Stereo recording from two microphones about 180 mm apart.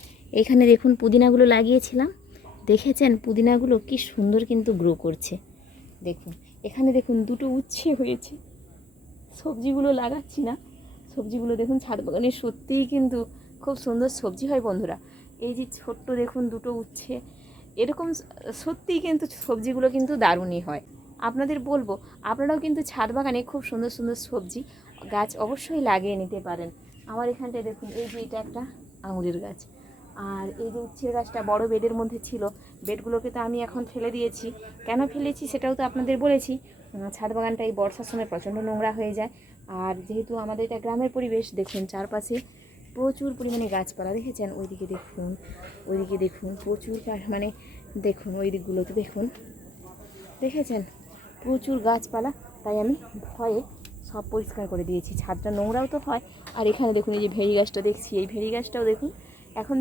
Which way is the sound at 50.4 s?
55° left (ahead or behind).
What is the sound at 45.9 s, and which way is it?
Speech, 60° left (ahead or behind).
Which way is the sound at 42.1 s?
15° left (ahead or behind).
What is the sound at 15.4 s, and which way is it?
A woman's voice, 15° left (ahead or behind).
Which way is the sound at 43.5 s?
50° left (ahead or behind).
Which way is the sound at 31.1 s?
10° left (ahead or behind).